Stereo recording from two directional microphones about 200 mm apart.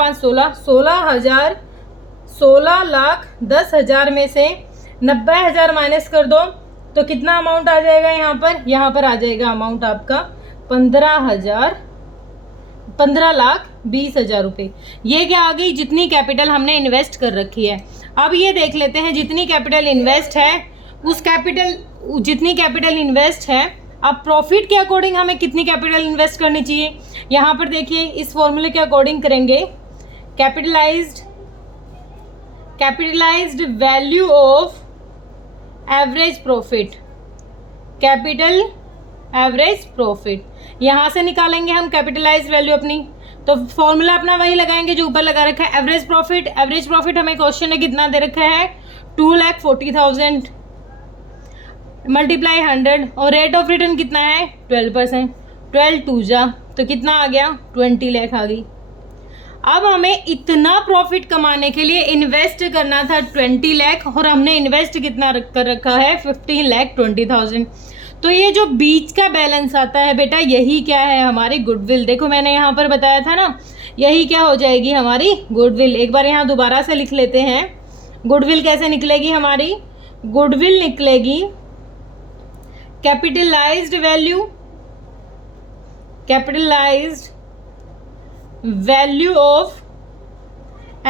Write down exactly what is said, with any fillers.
पाँच सोलह सोलह हजार सोलह लाख दस हजार में से नब्बे हजार माइनस कर दो तो कितना अमाउंट आ जाएगा यहाँ पर? यहाँ पर आ जाएगा अमाउंट आपका पंद्रह हजार पंद्रह लाख बीस हजार रुपये। ये क्या आ गई? जितनी कैपिटल हमने इन्वेस्ट कर रखी है। अब ये देख लेते हैं जितनी कैपिटल इन्वेस्ट है उस कैपिटल जितनी कैपिटल इन्वेस्ट है अब प्रॉफिट के अकॉर्डिंग हमें कितनी कैपिटल इन्वेस्ट करनी चाहिए। यहाँ पर देखिए इस फॉर्मूले के अकॉर्डिंग करेंगे। Capitalised capitalised value of average profit capital average profit यहाँ से निकालेंगे हम कैपिटलाइज्ड वैल्यू अपनी। तो फॉर्मूला अपना वही लगाएंगे जो ऊपर लगा रखा है एवरेज प्रॉफिट। एवरेज प्रॉफिट हमें क्वेश्चन में कितना दे रखा है? To lakh forty thousand multiply hundred और रेट ऑफ रिटर्न कितना है? Twelve percent. ट्वेल्व टू जा तो कितना आ गया? ट्वेंटी लाख आ गई। अब हमें इतना प्रॉफिट कमाने के लिए इन्वेस्ट करना था ट्वेंटी लाख और हमने इन्वेस्ट कितना कर रखा है? Fifteen lakh twenty thousand. तो ये जो बीच का बैलेंस आता है बेटा यही क्या है? हमारी गुडविल। देखो मैंने यहाँ पर बताया था ना, यही क्या हो जाएगी? हमारी गुडविल। एक बार यहाँ दोबारा से लिख लेते हैं। गुडविल कैसे निकलेगी हमारी? गुडविल निकलेगी capitalised value capitalised value of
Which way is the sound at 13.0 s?
25° right (ahead or behind).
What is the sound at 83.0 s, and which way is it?
A woman's voice, 35° right (ahead or behind).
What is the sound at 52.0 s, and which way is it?
A woman's voice, 35° right (ahead or behind).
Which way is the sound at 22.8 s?
35° right (ahead or behind).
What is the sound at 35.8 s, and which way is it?
A woman's voice, 30° right (ahead or behind).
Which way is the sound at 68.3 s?
35° right (ahead or behind).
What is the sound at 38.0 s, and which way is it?
A woman's voice, 30° right (ahead or behind).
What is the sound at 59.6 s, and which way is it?
A woman's voice, 35° right (ahead or behind).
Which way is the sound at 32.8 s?
25° right (ahead or behind).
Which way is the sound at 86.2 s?
35° right (ahead or behind).